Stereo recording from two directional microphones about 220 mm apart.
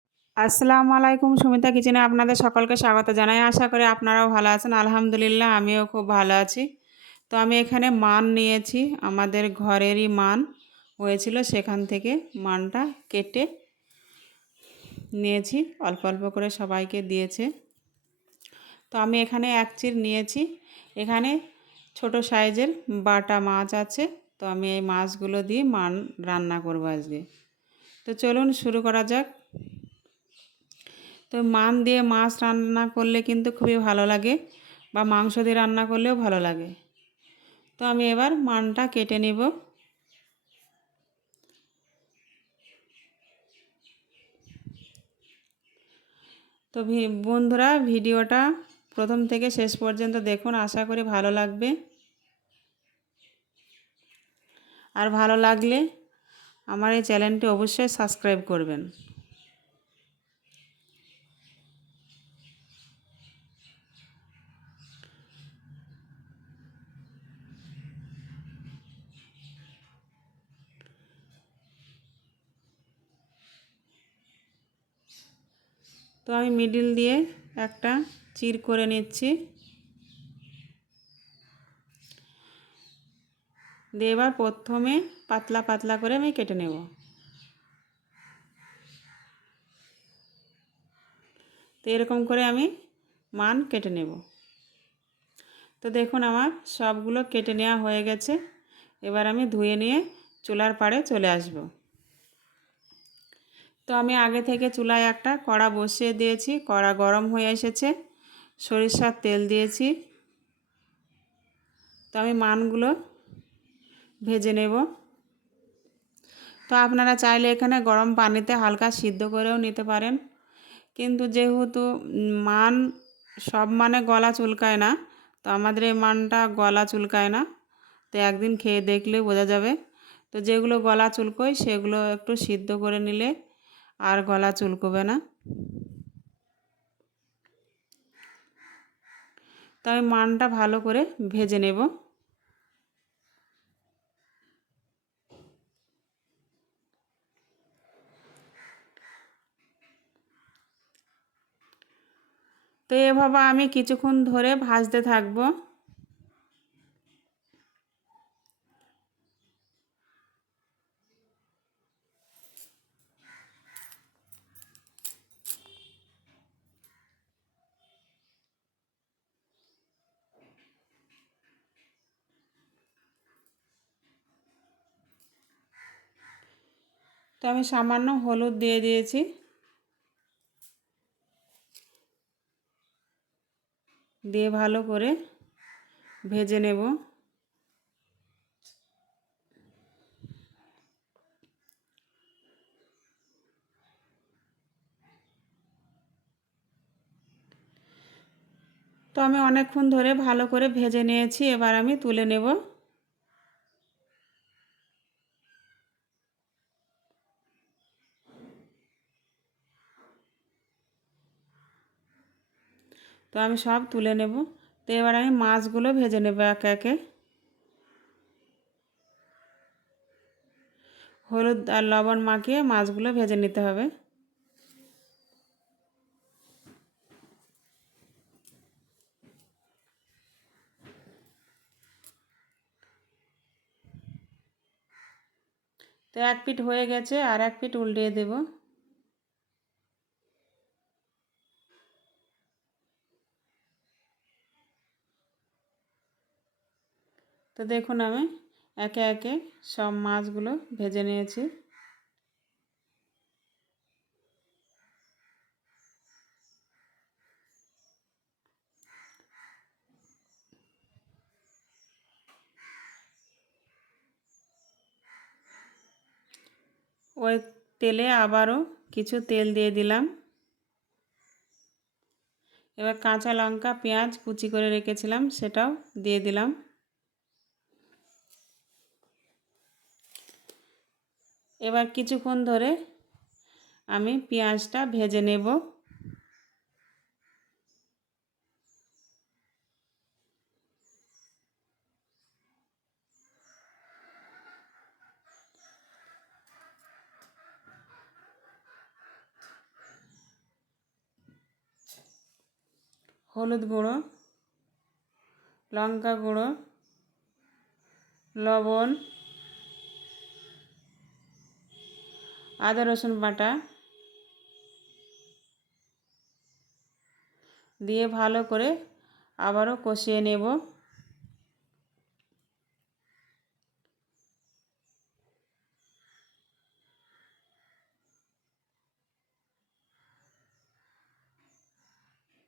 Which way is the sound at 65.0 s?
30° right (ahead or behind).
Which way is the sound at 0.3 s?
45° right (ahead or behind).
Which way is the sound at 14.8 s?
35° right (ahead or behind).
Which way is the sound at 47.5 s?
35° right (ahead or behind).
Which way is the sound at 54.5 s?
30° right (ahead or behind).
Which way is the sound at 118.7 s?
40° right (ahead or behind).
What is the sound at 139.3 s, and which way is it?
Speech, 40° right (ahead or behind).